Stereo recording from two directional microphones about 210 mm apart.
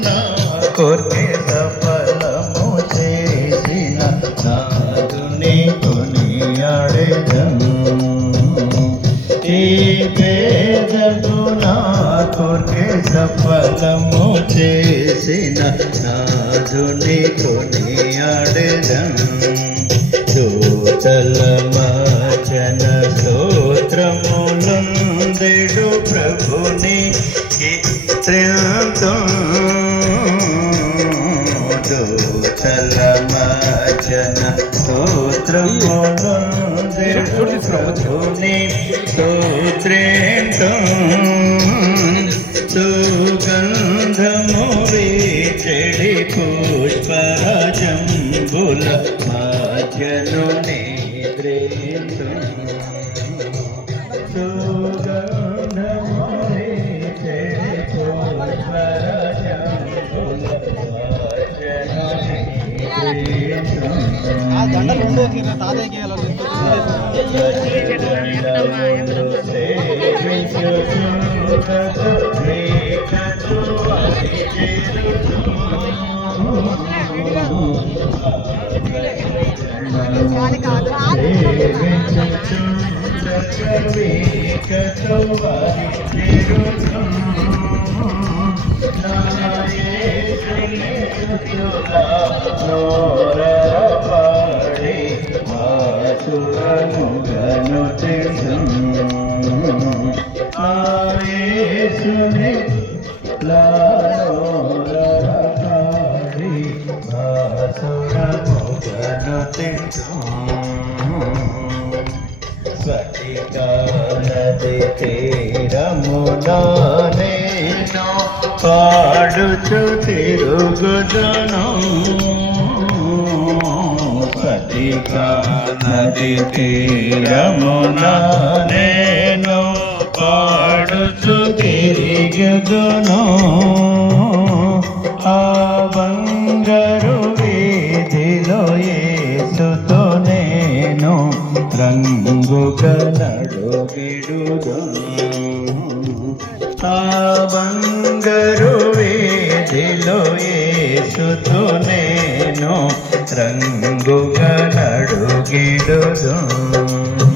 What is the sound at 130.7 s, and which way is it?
Mantra, 15° right (ahead or behind).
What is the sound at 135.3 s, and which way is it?
Music, 5° left (ahead or behind).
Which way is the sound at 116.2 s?
30° right (ahead or behind).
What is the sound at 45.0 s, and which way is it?
Music, 30° right (ahead or behind).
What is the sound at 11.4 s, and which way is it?
Music, 15° left (ahead or behind).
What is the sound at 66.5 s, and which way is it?
Music, 20° right (ahead or behind).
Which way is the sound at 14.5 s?
45° right (ahead or behind).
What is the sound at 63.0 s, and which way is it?
Music, 50° right (ahead or behind).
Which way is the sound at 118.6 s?
20° right (ahead or behind).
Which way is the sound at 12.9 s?
5° right (ahead or behind).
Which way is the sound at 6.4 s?
10° left (ahead or behind).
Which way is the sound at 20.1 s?
30° right (ahead or behind).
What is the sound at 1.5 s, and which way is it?
Music, 15° left (ahead or behind).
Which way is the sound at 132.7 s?
Centre (ahead or behind).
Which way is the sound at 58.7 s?
50° right (ahead or behind).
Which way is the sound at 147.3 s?
20° left (ahead or behind).